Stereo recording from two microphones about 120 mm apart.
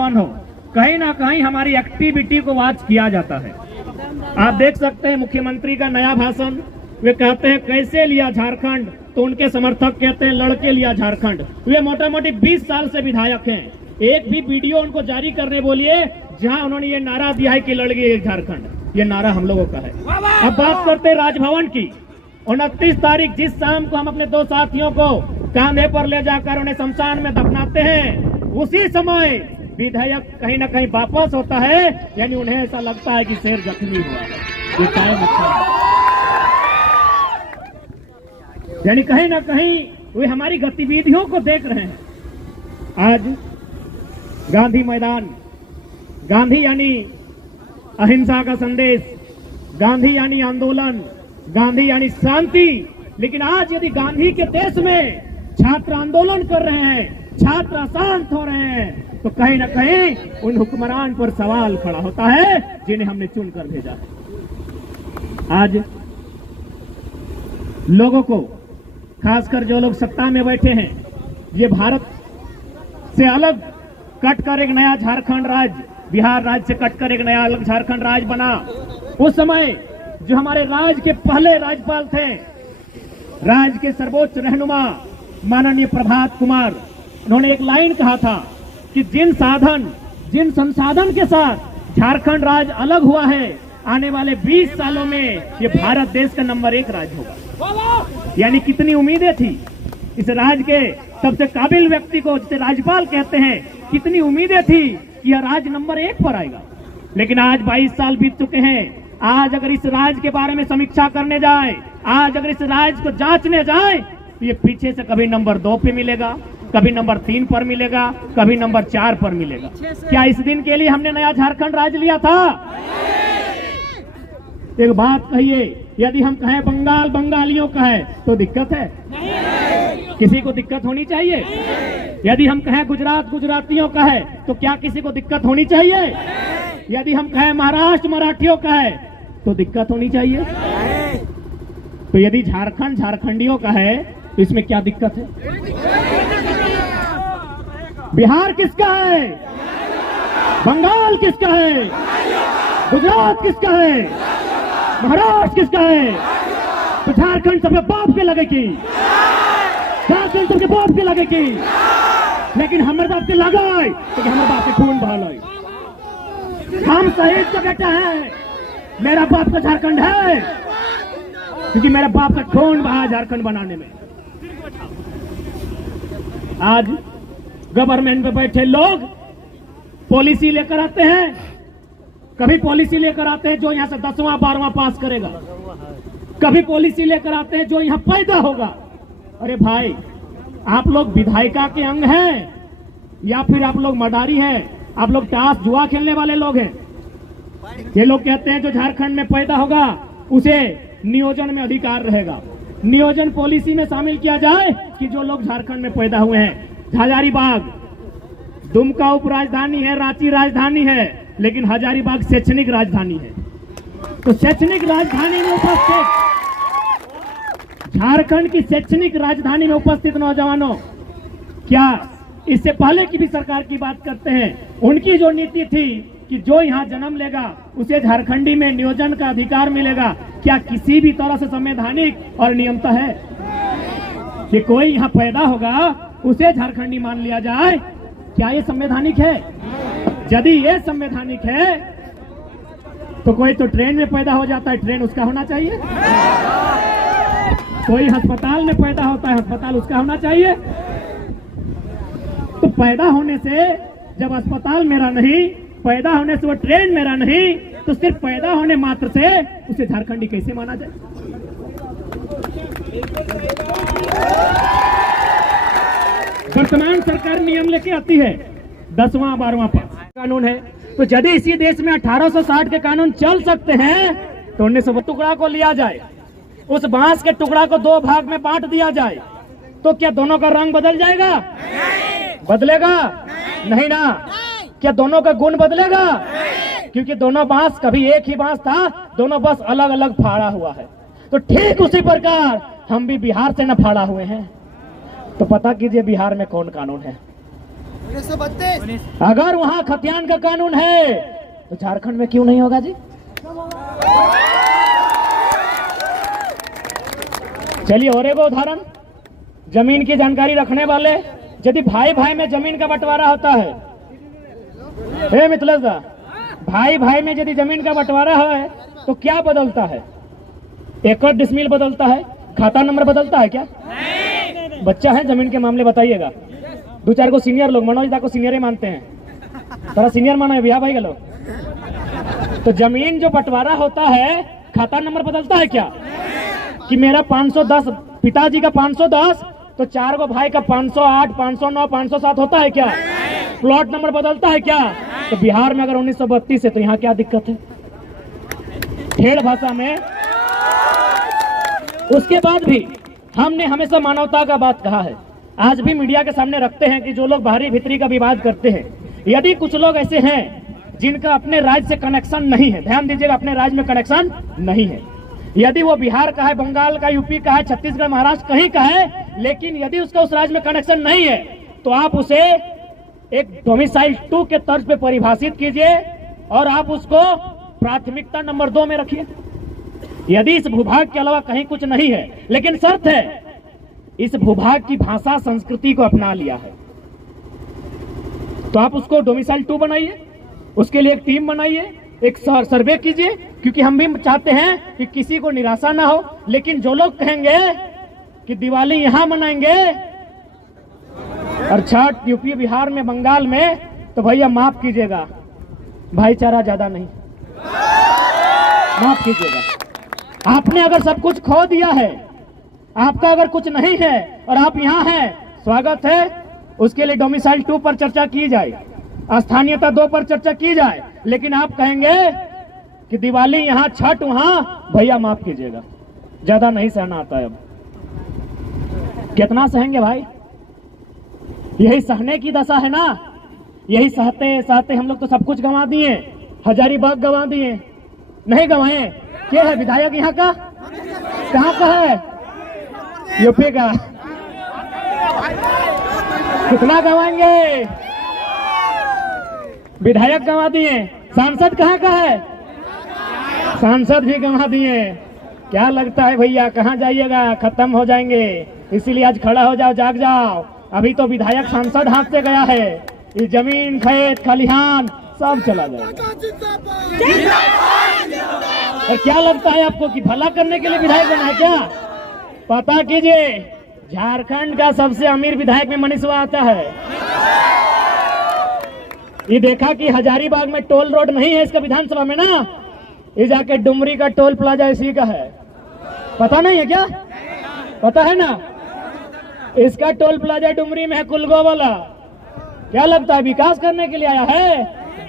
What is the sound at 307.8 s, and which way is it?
A man's voice, 40° right (ahead or behind).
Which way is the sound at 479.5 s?
55° right (ahead or behind).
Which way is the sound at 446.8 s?
45° right (ahead or behind).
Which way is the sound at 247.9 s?
30° right (ahead or behind).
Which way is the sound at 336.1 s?
25° right (ahead or behind).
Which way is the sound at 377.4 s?
50° right (ahead or behind).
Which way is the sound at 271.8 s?
20° right (ahead or behind).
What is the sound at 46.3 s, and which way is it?
A man's voice, 35° right (ahead or behind).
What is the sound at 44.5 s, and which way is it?
Speech, 30° right (ahead or behind).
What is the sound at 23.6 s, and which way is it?
A man's voice, 35° right (ahead or behind).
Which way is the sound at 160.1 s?
35° right (ahead or behind).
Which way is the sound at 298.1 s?
35° left (ahead or behind).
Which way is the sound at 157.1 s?
30° right (ahead or behind).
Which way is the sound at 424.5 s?
40° right (ahead or behind).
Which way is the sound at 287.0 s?
45° right (ahead or behind).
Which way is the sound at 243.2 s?
35° right (ahead or behind).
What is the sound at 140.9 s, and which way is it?
Vehicle, 25° right (ahead or behind).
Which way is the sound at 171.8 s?
25° right (ahead or behind).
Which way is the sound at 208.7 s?
25° right (ahead or behind).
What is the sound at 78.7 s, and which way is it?
A man's voice, 40° right (ahead or behind).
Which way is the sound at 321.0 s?
50° right (ahead or behind).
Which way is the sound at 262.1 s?
55° right (ahead or behind).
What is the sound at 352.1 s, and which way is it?
Speech, 50° right (ahead or behind).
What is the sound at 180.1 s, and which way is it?
A man's voice, 30° right (ahead or behind).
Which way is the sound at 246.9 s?
90° right.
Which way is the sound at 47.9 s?
25° right (ahead or behind).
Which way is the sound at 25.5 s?
25° right (ahead or behind).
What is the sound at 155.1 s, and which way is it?
A man's voice, 25° right (ahead or behind).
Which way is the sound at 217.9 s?
35° right (ahead or behind).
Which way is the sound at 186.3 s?
30° right (ahead or behind).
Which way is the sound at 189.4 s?
30° right (ahead or behind).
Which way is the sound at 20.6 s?
25° right (ahead or behind).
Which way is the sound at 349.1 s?
50° right (ahead or behind).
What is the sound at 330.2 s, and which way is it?
A man's voice, 40° right (ahead or behind).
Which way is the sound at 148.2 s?
35° right (ahead or behind).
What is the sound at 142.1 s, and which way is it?
Speech, 25° right (ahead or behind).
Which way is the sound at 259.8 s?
30° right (ahead or behind).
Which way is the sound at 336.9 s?
50° right (ahead or behind).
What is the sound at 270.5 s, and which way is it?
A man's voice, 20° left (ahead or behind).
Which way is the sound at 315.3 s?
45° right (ahead or behind).